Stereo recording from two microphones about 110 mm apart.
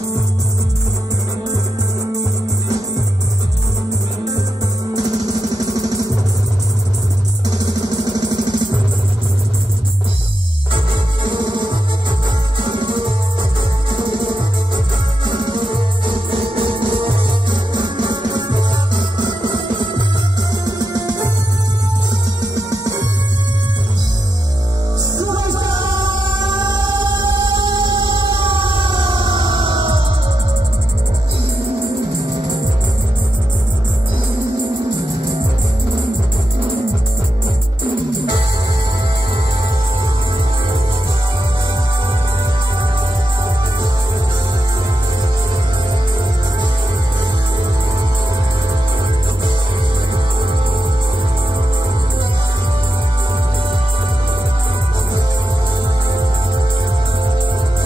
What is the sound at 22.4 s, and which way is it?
Music, 30° right (ahead or behind).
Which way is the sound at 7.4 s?
35° right (ahead or behind).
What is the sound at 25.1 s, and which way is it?
Music, 40° right (ahead or behind).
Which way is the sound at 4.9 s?
35° right (ahead or behind).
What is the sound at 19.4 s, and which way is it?
Music, 45° right (ahead or behind).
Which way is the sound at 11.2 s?
45° right (ahead or behind).